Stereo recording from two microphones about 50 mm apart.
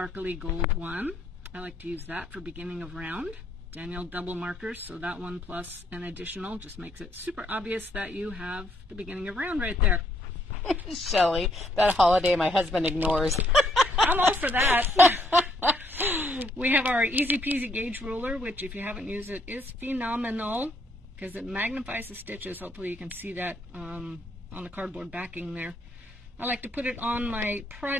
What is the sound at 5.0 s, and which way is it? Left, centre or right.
Speech, right.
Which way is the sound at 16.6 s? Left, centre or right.
Right.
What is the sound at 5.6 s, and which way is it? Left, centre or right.
Speech, right.